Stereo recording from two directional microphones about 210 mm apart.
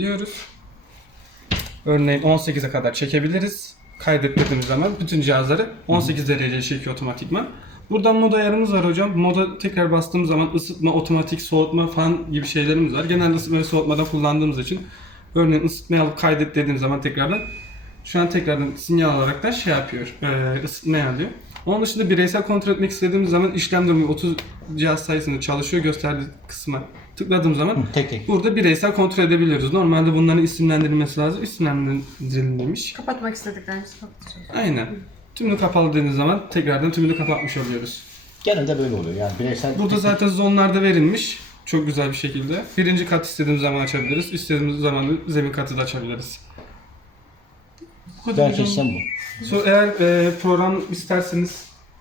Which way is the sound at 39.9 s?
55° right (ahead or behind).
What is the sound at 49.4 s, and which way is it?
Speech, 45° right (ahead or behind).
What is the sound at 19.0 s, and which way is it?
Speech, 50° right (ahead or behind).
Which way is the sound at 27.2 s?
55° right (ahead or behind).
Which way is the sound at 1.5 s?
45° right (ahead or behind).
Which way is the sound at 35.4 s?
50° right (ahead or behind).